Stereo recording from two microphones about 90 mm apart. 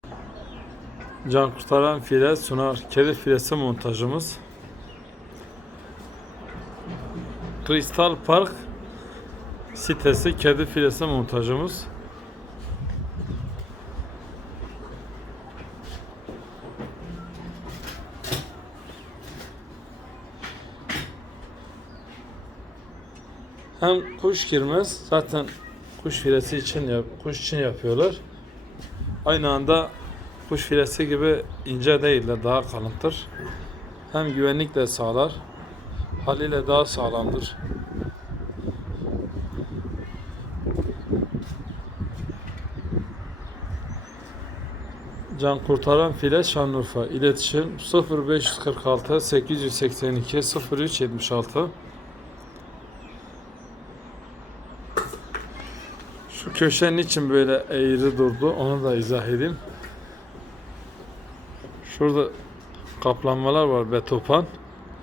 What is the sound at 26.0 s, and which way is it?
Speech, 40° right (ahead or behind).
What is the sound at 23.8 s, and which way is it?
Speech, 85° right.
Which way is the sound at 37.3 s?
75° right (ahead or behind).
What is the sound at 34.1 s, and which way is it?
Speech, 60° right (ahead or behind).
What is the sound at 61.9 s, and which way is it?
A man's voice, 15° right (ahead or behind).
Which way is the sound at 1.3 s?
25° right (ahead or behind).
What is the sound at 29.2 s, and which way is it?
Speech, 45° right (ahead or behind).